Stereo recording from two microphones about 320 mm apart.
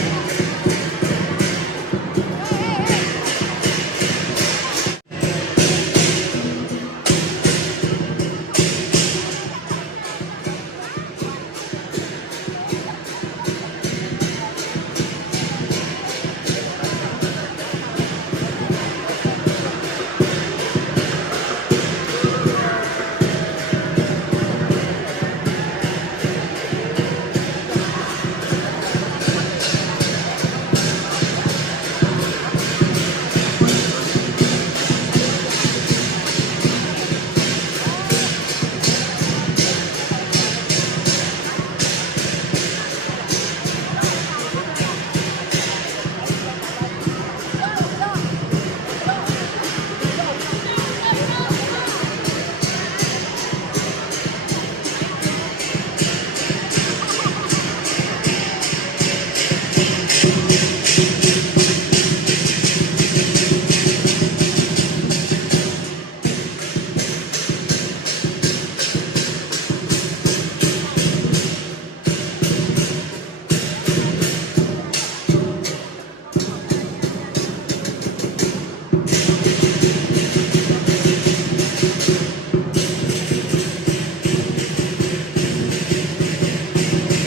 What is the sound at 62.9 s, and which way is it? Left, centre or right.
Vehicle, left.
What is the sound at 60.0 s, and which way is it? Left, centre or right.
Music, left.